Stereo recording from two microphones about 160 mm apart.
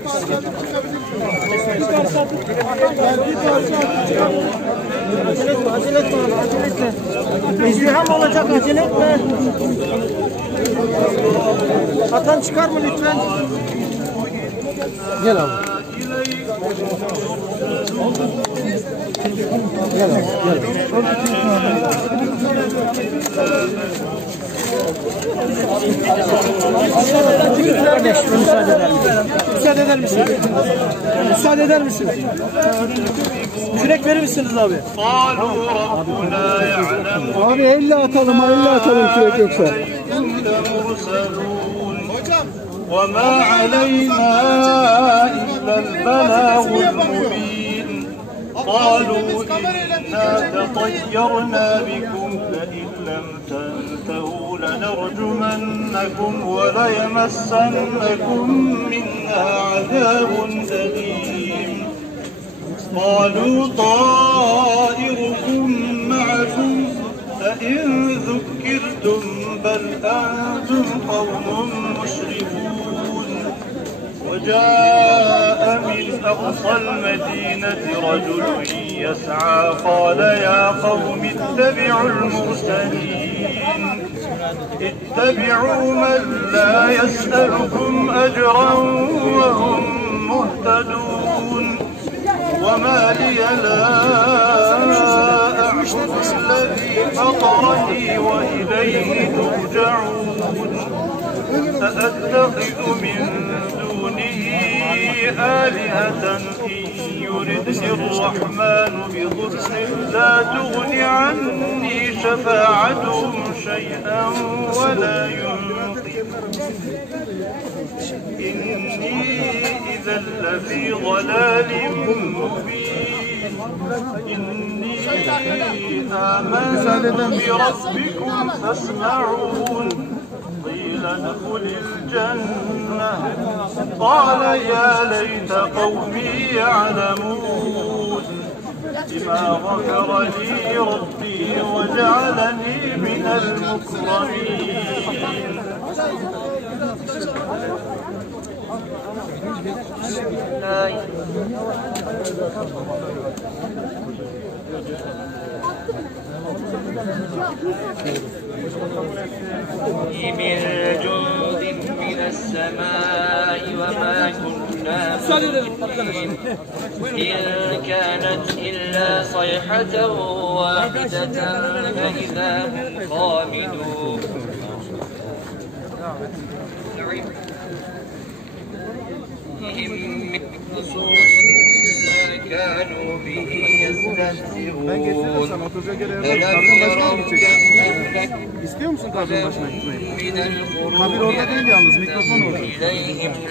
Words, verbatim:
Acele etme, acele etme. İzdiham olacak, acele etme. Atan çıkar mı lütfen? Gel abi. Gel abi, gel. Kardeş, müsaade eder misin? Müsaade eder misin? Müsaade eder misin? Kürek verir misiniz abi? Abi elle atalım, elle atalım kürek yoksa. Hocam. وَمَا عَلَيْنَا إِلَّا الْبَلَاغُ الْمُبِينُ قَالُوا إِنَّا تَطَيَّرْنَا بِكُمْ لَئِن لَّمْ تَنْتَهُوا لَنَرْجُمَنَّكُمْ وَلَيَمَسَّنَّكُم مِّنَّا عَذَابٌ أَلِيمٌ قَالُوا طَائِرُكُم مَّعَكُمْ أَإِن ذُكِّرْتُم بَلْ أَنتُمْ قَوْمٌ مُّشْرِكُونَ وجاء من أقصى المدينة رجل يسعى قال يا قوم اتبعوا المرسلين اتبعوا من لا يسألكم أجرا وهم مهتدون وما لي لا أعبد الذي فطرني وإليه ترجعون أأتخذ من دونه آلهة إن يردني الرحمن بضر لا تغن عني شفاعتهم شيئا ولا ينقذون إني إذا لفي ضلال مبين إني آمنت بربكم فاسمعون قيل ادخل الجنة قال يا ليت قومي يعلمون بما غفر لي ربي وجعلني من المكرمين من جند من السماء وما كنا مؤمنين إن كانت إلا صيحة واحدة فإذا هم خامدون من رسول ما كانوا به يستهزئون ألم يروا كم أهلكنا من القرون إليهم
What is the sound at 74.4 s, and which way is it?
Speech, 75° right (ahead or behind).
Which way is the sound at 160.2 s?
55° left (ahead or behind).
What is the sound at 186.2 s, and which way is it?
Speech, 75° left (ahead or behind).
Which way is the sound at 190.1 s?
85° left.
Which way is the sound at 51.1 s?
15° right (ahead or behind).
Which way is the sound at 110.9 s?
15° left (ahead or behind).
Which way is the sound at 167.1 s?
45° left (ahead or behind).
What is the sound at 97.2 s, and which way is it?
Speech, 20° right (ahead or behind).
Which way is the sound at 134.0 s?
15° right (ahead or behind).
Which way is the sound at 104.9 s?
10° right (ahead or behind).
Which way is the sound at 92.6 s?
20° right (ahead or behind).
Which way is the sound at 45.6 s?
10° right (ahead or behind).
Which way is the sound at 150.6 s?
15° right (ahead or behind).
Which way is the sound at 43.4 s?
45° left (ahead or behind).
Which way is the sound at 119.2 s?
20° right (ahead or behind).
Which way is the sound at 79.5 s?
10° right (ahead or behind).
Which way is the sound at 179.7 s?
90° left.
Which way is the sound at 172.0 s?
35° left (ahead or behind).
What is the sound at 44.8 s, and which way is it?
Music, 15° right (ahead or behind).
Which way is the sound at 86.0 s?
20° right (ahead or behind).